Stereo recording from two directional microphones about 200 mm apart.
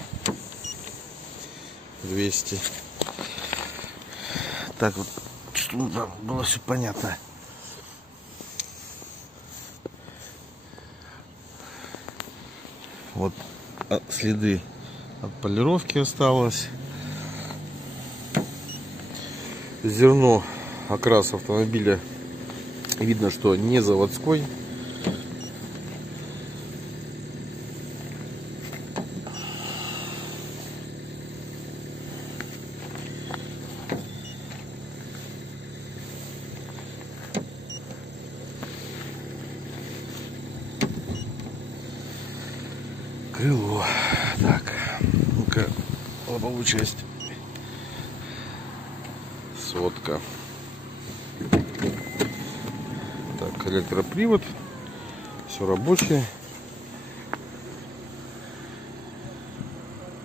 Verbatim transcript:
двести. Так вот, чтобы было все понятно. Вот следы от полировки осталось. Зерно, окрас автомобиля, видно, что не заводской. Крыло. Так, ну-ка, лобовую часть. Сводка. Так, электропривод. Все рабочее.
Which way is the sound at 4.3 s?
5° right (ahead or behind).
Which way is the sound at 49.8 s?
5° right (ahead or behind).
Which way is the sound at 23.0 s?
15° right (ahead or behind).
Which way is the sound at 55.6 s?
5° left (ahead or behind).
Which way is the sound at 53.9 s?
10° right (ahead or behind).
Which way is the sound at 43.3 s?
15° right (ahead or behind).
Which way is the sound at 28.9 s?
20° right (ahead or behind).